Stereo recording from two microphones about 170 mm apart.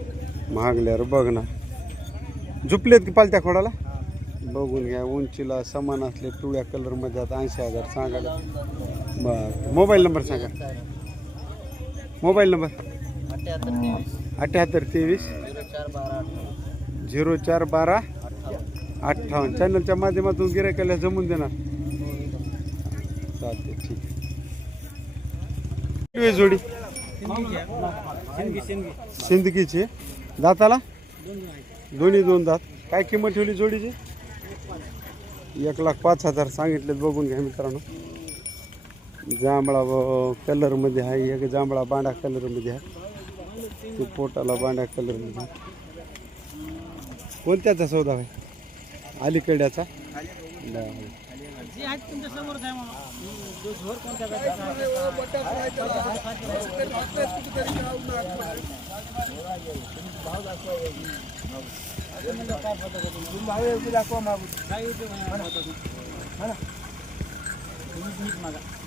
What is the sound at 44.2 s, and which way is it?
Speech, 25° right (ahead or behind).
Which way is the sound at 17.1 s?
10° right (ahead or behind).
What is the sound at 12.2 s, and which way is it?
Speech, 10° right (ahead or behind).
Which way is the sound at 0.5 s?
15° right (ahead or behind).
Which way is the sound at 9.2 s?
5° right (ahead or behind).